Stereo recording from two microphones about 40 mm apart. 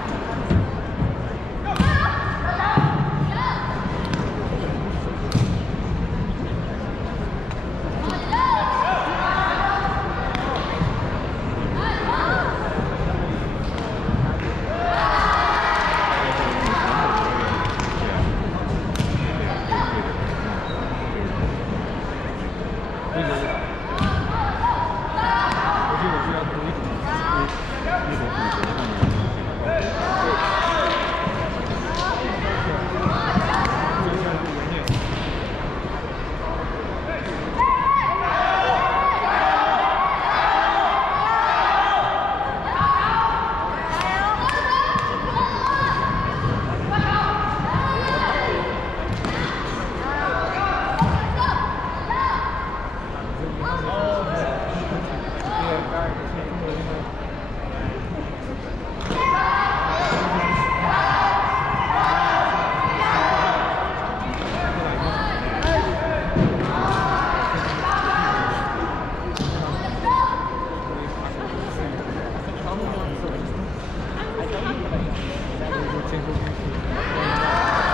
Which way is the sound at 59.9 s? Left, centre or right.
Centre.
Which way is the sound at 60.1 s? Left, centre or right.
Right.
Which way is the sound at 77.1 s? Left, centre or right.
Centre.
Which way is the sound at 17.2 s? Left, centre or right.
Centre.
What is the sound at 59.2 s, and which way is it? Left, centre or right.
Basketball bounce, centre.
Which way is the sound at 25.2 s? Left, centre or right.
Centre.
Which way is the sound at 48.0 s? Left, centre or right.
Centre.